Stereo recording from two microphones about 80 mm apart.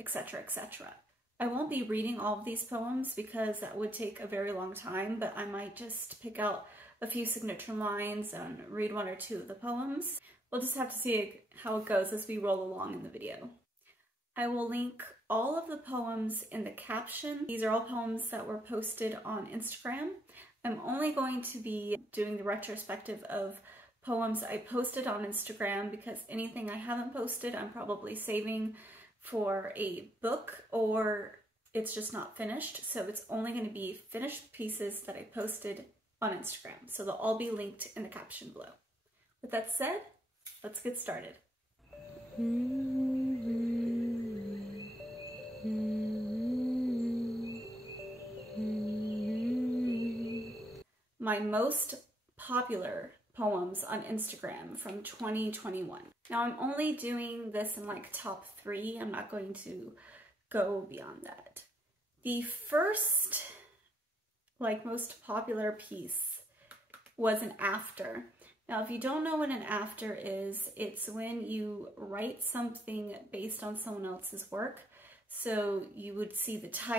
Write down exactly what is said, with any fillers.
et cetera, et cetera. I won't be reading all of these poems because that would take a very long time, but I might just pick out a few signature lines and read one or two of the poems. We'll just have to see how it goes as we roll along in the video. I will link all of the poems in the caption. These are all poems that were posted on Instagram. I'm only going to be doing the retrospective of poems I posted on Instagram because anything I haven't posted I'm probably saving for a book or it's just not finished. So it's only going to be finished pieces that I posted on Instagram. So they'll all be linked in the caption below. With that said, let's get started. My most popular poems on Instagram from twenty twenty-one. Now I'm only doing this in like top three. I'm not going to go beyond that. The first, like most popular piece was an after. Now, if you don't know what an after is, it's when you write something based on someone else's work. So you would see the title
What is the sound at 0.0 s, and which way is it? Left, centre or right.
Speech, right.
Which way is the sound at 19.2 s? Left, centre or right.
Right.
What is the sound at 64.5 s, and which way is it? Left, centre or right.
A woman's voice, right.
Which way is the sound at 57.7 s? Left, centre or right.
Right.